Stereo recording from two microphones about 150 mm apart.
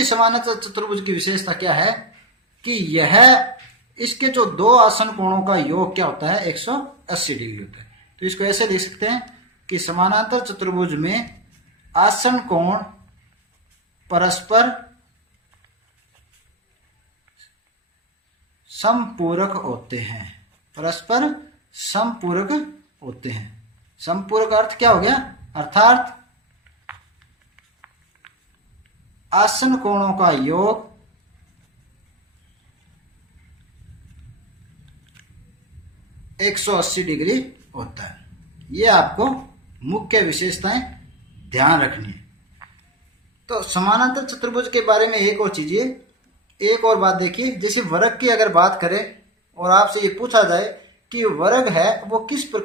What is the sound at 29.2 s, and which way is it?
Speech, 40° right (ahead or behind).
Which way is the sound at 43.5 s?
30° right (ahead or behind).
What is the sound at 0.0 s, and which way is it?
Speech, 35° right (ahead or behind).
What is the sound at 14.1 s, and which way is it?
Speech, 40° right (ahead or behind).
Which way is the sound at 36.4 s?
40° right (ahead or behind).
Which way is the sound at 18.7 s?
40° right (ahead or behind).